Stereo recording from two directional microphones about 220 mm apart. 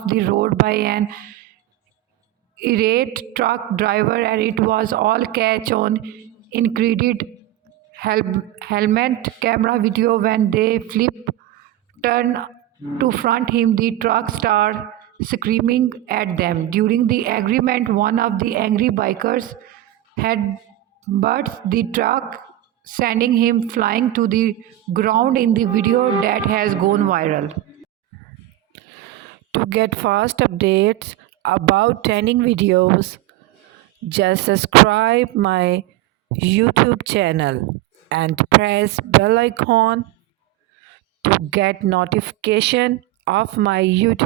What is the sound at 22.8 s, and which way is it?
Speech, 40° right (ahead or behind).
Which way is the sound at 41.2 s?
50° right (ahead or behind).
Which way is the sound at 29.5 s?
50° right (ahead or behind).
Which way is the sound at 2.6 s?
45° right (ahead or behind).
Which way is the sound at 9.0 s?
45° right (ahead or behind).